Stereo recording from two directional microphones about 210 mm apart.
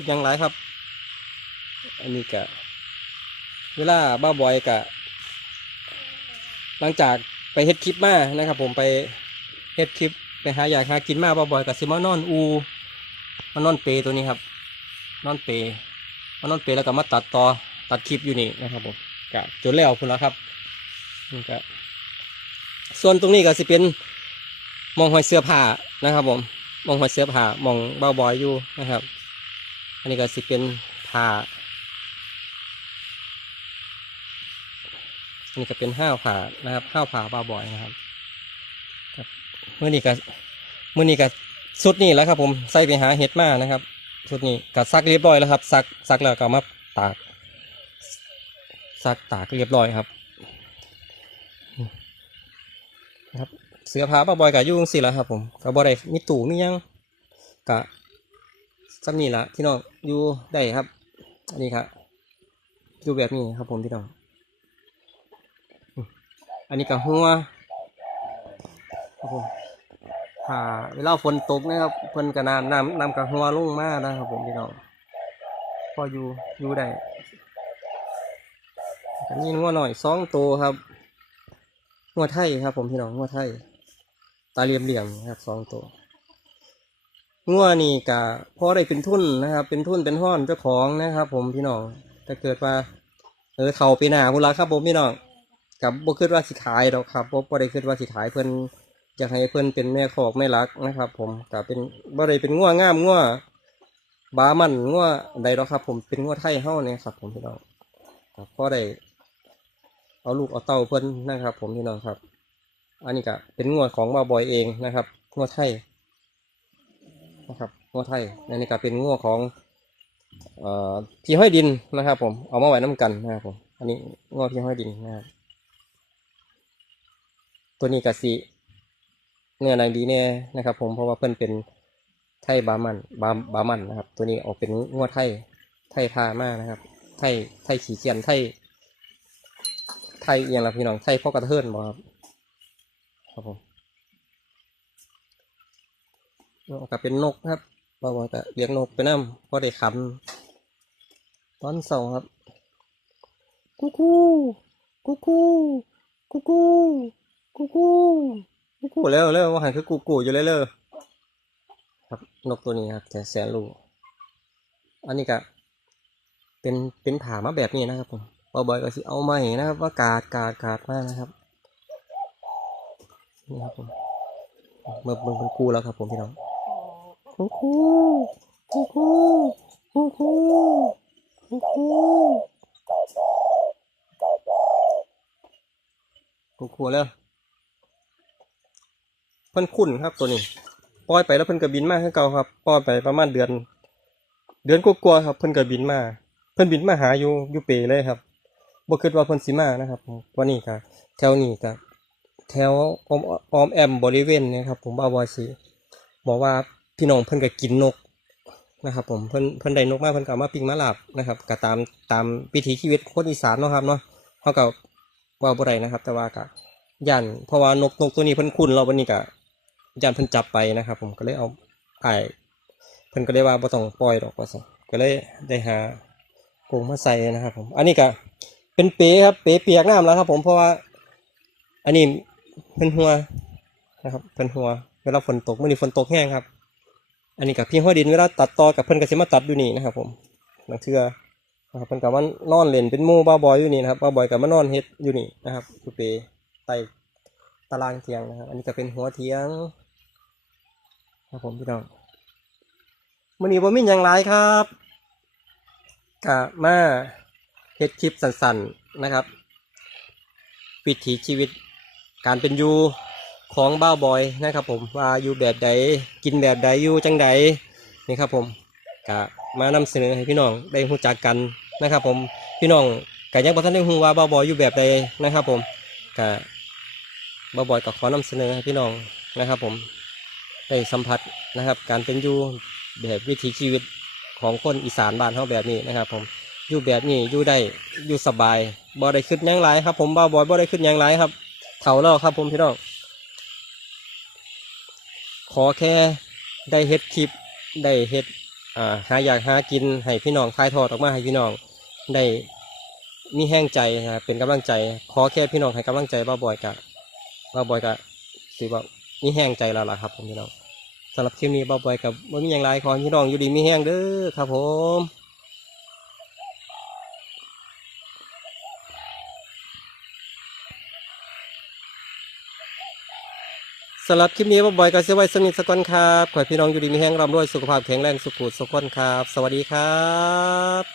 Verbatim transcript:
อย่างไรครับอันนี้กะเวลาบ้าบอยกะหลังจากไปเฮ็ดคลิปมานะครับผมไปเฮ็ดคลิปไปหาอยากหากินมาบ้าบอยกับซิมานอนอูมานอนเปตัวนี้ครับนอนเปมานอนเปแล้วก็มาตัดต่อตัดคลิปอยู่นี่นะครับผมกะจนแล้วคุณแล้วครับนี่กะส่วนตรงนี้ก็สิเป็นมองหอยเสื้อผ้านะครับผมมองหอยเสื้อผ้ามองบ้าบอยอยู่นะครับอันนี้ก็สิเป็นผ้าอันนี้ก็เป็นห้าวผ้านะครับห้าวผ้าบ้าบอยนะครับเมื่อนี้ก็เมื่อนี้ก็สุดนี่แล้วครับผมใส่ไปหาเห็ดมานะครับสุดนี้ก็ซักเรียบร้อยแล้วครับซักซักแล้วก็มาตากซักตากเรียบร้อยครับครับเสื้อผ้าบ้าบอยกับยุ่งสิแล้วครับผมกับบ่ได้มีตู่มียังกะซ้ำนี่ละพี่น้องอยู่ได้ครับอันนี้ครับอยู่แบบนี้ครับผมพี่น้องอันนี้กับหัวครับผมผ่าเวลาฝนตกนะครับเพิ่นกับน้ำน้ำน้ำกับหัวลงมานะครับผมพี่น้องพออยู่อยู่ได้อันนี้หัวหน่อยสองตัวครับหัวไทยครับผมพี่น้องหัวไทยตาเหลี่ยมเหลี่ยมครับสองตัวงัวนี่กะพอได้เป็นทุนนะครับเป็นทุนเป็นห้อนเจ้าของนะครับผมพี่น้องถ้าเกิดว่าเออเท่าไปหนาคุณละครับผมพี่น้องกับบ่คิดว่าสิขายหรอกครับบ่ได้คิดว่าสิขายเพิ่นอยากให้เพิ่นเป็นแม่คอกแม่รักนะครับผมแต่เป็นบ่ได้เป็นงัวงามงัวบามันงัวใดหรอกครับผมเป็นงัวไทยเฮาเนี่ยครับผมพี่น้องครับพอได้เอาลูกเอาเต้าเพิ่นนะครับผมพี่น้องครับอันนี้ก็เป็นงัวของบ้าบอยเองนะครับงัวไทยนะครับงัวไทยอันนี้ก็เป็นงัวของเอ่อพี่ห้อยดินนะครับผมเอามาไว้น้ำกันนะครับผมอันนี้งัวพี่ห้อยดินนะครับตัวนี้ก็สีเนื้อหนังดีเนี่ยนะครับผมเพราะว่าเพิ่นเป็นไทยบามันบาบามันนะครับตัวนี้ออกเป็นงัวไทยไทยพามากนะครับไทยไทยขี่เกียนไทยไทยอย่างไรพี่น้องไทยพ่อกระเทินบ่ครับครับผมก็เป็นนกครับบ่าวแต่เลี้ยงนกไปน้ำพอได้ขันตอนสองครับกูกูกูกูกูกูกูกูกูกูแล้วแล้วว่าหันคือกูกูอยู่เลยเลยครับนกตัวนี้ครับแต่แสนรูอันนี้ก็ เป็นเป็นผ่ามาแบบนี้นะครับผมบ่บ่อยก็สิเอาไม้นะครับว่ากาดกาดกาดมากนะครับนี่ครับผมเมื่อเมื่อคู่แล้วครับผมพี่น้องคู่คู่คู่คู่คู่คู่คู่คู่คู่แล้วเพิ่นคุ้นครับตัวนี้ปล่อยไปแล้วเพิ่นกระบินมากขึ้นเก่าครับปล่อยไปประมาณเดือนเดือนกว่าๆครับเพิ่นกระบินมาเพิ่นบินมาหาอยู่อยู่เปเลยครับบ่คิดว่าเพิ่นสิมานะครับวันนี้ครับแถวนี้ครับแถวออมออมแอมบริเวณนี้ครับผมบ่าวว่าสิบอกว่าพี่น้องเพิ่นก็กินนกนะครับผมเพิ่นเพิ่นได้นกมาเพิ่นก็เอามาปิ้งมาลาบนะครับก็ตามตามวิถีชีวิตคนอีสานเนาะครับเนาะเฮาก็ว่าบ่ได้นะครับแต่ว่าก็ย่านเพราะว่านกนกตัวนี้เพิ่นคุ้นเราวันนี้ก็ย่านเพิ่นจับไปนะครับผมก็เลยเอาอ้ายเพิ่นก็เลยว่าบ่ต้องปล่อยดอกว่าซั่นก็เลยได้หากรงมาใส่นะครับผมอันนี้ก็เป็นเป๋ครับเป๋เปียกน้ำแล้วครับผมเพราะว่าอันนี้เป็นหัวนะครับเป็นหัวเวลาฝนตกเมื่อนี้ฝนตกแห้งครับอันนี้กับพี่ห้อยดินเวลาตัดต่อกับเพิ่นก็สิมาตัดอยู่นี่นะครับผมบางเทื่อนะครับเพิ่นก็มานอนเล่นเป็นหมู่บ้าบอยอยู่นี่นะครับบ้าบอยกับมานอนเฮ็ดอยู่นี่นะครับอยู่เป๋ใต้ตารางเตียงนะครับอันนี้ก็เป็นหัวเตียงครับผมพี่น้องมื่อนี้บ่มีหยังหลายครับกะมาเฮ็ดคลิปสั้นๆนะครับวิถีชีวิตการเป็นอยู่ของบ้าบอยนะครับผมว่าอยู่แบบใดกินแบบใดอยู่จังใดนี่ครับผมกะมานำเสนอให้พี่น้องได้รู้จักกันนะครับผมพี่น้องกะยังบ่ทันได้รู้ว่าบ้าบอยอยู่แบบใดนะครับผมกะบ้าบอยก็ขอนำเสนอให้พี่น้องนะครับผมได้สัมผัสนะครับการเป็นอยู่แบบวิถีชีวิตของคนอีสานบ้านเฮาแบบนี้นะครับผมอยู่แบบนี้อยู่ได้อยู่สบายบ่ได้ขึ้นยังไรครับผมบ้าบอยบ่ได้ขึ้นยังไรครับเท่าแล้วครับผมพี่น้องขอแค่ได้เฮ็ดคลิปได้เฮ็ดอ่าหาอยากหากินให้พี่น้องถ่ายทอดออกมาให้พี่น้องได้มีแห้งใจนะเป็นกำลังใจขอแค่พี่น้องให้กำลังใจบ้าบอยกะบ้าบอยกะสิว่ามีแห้งใจแล้วล่ะครับผมพี่น้องสำหรับคลิปนี้บ้าบอยกับว่ามีอย่างไรขอพี่น้องอยู่ดีมีแห้งเด้อครับผมสำหรับคลิปนี้บ้าบอยกับเซไว้สนิทสกอนครับขอให้พี่น้องอยู่ดีมีแห้งร่ำรวยสุขภาพแข็งแรงสุขุสุขคนครับสวัสดีครับ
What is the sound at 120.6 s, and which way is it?
Speech, 20° left (ahead or behind).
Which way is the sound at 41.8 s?
35° left (ahead or behind).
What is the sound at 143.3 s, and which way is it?
Speech, 30° left (ahead or behind).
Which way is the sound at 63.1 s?
30° left (ahead or behind).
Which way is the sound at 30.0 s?
25° left (ahead or behind).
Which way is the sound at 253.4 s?
10° left (ahead or behind).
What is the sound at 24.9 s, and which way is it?
Owl, 30° left (ahead or behind).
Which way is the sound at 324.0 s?
20° left (ahead or behind).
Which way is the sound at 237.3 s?
35° left (ahead or behind).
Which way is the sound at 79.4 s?
20° left (ahead or behind).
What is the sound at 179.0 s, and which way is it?
Bird, 30° left (ahead or behind).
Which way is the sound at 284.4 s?
25° left (ahead or behind).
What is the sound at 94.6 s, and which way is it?
Speech, 25° left (ahead or behind).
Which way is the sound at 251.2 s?
25° left (ahead or behind).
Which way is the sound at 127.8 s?
20° left (ahead or behind).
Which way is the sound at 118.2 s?
25° left (ahead or behind).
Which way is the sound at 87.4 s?
25° left (ahead or behind).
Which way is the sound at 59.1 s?
35° left (ahead or behind).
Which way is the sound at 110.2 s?
25° left (ahead or behind).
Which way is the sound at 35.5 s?
25° left (ahead or behind).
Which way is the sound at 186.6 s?
20° left (ahead or behind).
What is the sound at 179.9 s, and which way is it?
Speech, 20° left (ahead or behind).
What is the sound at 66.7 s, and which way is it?
Speech, 25° left (ahead or behind).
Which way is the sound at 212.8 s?
25° left (ahead or behind).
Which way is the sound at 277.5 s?
30° left (ahead or behind).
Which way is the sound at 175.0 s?
25° left (ahead or behind).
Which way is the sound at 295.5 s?
25° left (ahead or behind).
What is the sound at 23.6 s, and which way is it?
Speech, 30° left (ahead or behind).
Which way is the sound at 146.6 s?
20° left (ahead or behind).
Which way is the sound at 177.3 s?
25° left (ahead or behind).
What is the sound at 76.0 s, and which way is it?
A man's voice, 15° left (ahead or behind).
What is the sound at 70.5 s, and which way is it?
Speech, 15° left (ahead or behind).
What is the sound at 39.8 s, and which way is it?
Speech, 40° left (ahead or behind).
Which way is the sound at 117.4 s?
25° left (ahead or behind).